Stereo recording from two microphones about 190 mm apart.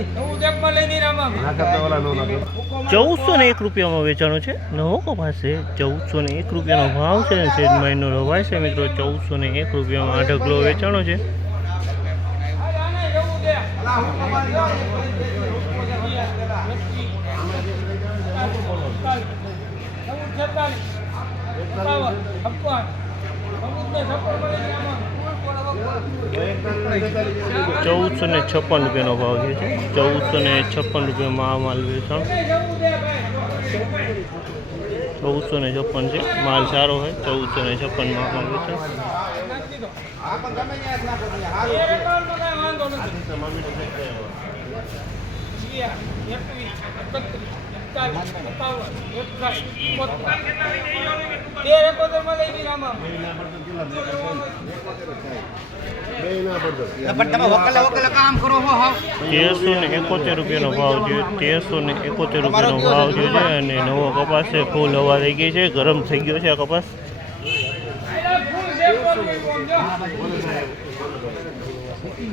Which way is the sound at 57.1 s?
65° right (ahead or behind).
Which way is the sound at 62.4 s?
35° left (ahead or behind).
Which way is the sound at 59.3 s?
Centre (ahead or behind).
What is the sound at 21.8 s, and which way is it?
Speech, 35° right (ahead or behind).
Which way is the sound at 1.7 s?
10° right (ahead or behind).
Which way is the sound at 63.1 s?
5° right (ahead or behind).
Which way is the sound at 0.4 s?
30° right (ahead or behind).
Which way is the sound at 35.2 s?
10° right (ahead or behind).